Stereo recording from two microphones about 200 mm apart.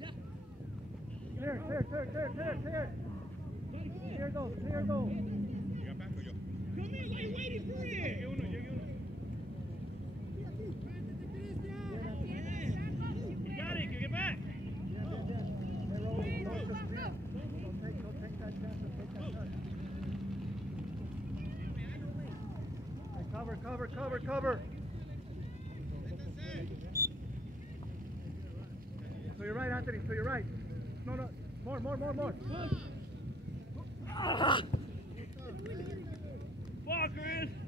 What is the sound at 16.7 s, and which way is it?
Vehicle, 45° right (ahead or behind).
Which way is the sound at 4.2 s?
15° right (ahead or behind).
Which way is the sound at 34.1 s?
20° left (ahead or behind).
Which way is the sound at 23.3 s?
5° right (ahead or behind).